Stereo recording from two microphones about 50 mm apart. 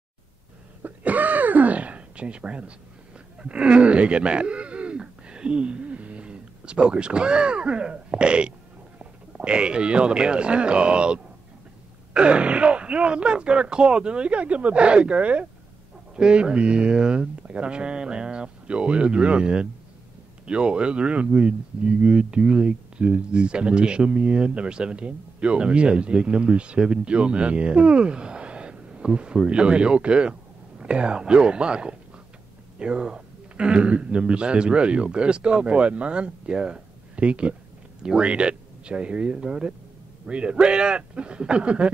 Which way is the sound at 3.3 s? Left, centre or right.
Right.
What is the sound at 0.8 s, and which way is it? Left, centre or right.
Gasp, right.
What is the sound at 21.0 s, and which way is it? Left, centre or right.
Speech, right.